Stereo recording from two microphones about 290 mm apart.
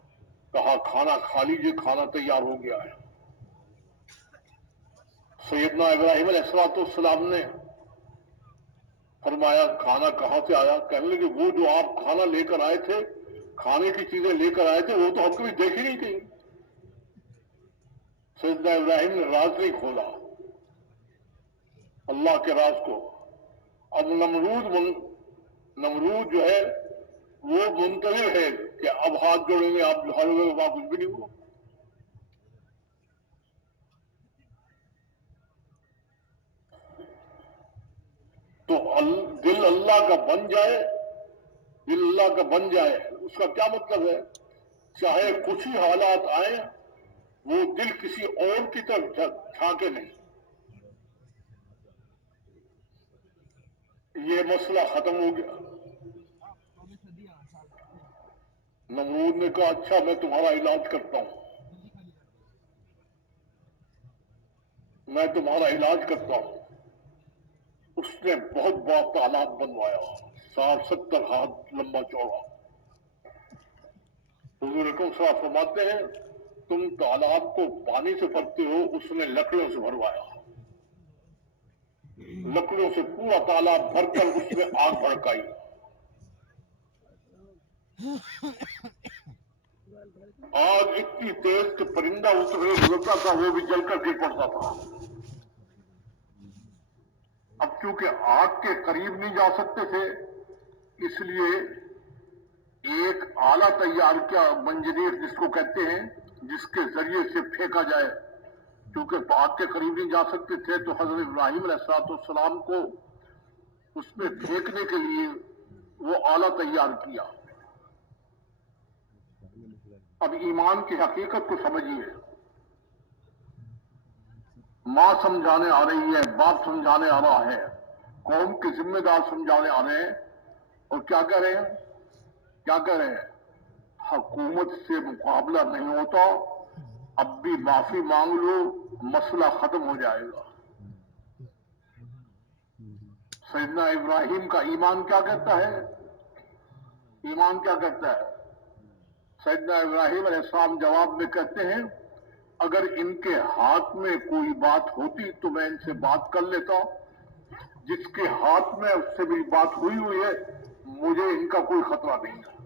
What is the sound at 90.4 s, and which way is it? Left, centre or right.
A man's voice, right.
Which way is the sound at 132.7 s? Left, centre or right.
Centre.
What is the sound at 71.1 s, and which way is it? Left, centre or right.
A man's voice, right.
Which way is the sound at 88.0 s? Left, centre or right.
Right.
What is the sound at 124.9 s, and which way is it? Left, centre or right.
A man's voice, centre.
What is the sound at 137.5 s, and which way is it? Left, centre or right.
A man's voice, centre.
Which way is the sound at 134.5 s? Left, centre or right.
Centre.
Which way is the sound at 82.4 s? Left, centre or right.
Right.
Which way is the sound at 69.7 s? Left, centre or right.
Right.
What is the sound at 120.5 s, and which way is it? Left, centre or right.
A man's voice, centre.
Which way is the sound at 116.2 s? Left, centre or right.
Centre.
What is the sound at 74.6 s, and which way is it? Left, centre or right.
A man's voice, right.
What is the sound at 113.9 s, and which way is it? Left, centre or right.
A man's voice, centre.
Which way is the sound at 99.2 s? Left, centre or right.
Centre.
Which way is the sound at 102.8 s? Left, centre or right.
Centre.